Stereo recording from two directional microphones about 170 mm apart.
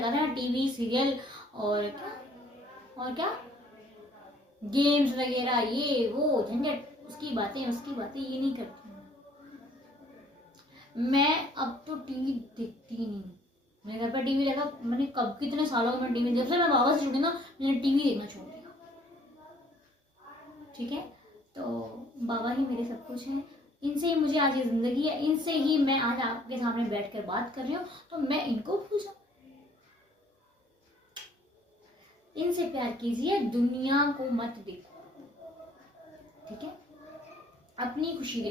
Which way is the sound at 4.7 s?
25° right (ahead or behind).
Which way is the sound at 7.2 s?
25° right (ahead or behind).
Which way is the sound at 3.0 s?
25° right (ahead or behind).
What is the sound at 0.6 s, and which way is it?
A woman's voice, 25° right (ahead or behind).